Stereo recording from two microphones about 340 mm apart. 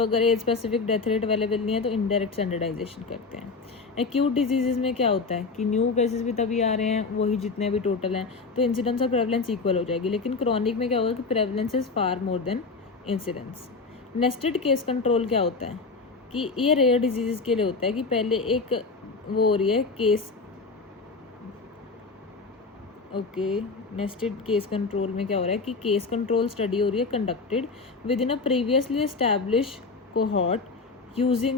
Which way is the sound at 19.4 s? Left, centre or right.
Centre.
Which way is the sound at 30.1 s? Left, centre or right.
Left.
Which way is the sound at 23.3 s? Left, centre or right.
Centre.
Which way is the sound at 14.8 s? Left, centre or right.
Centre.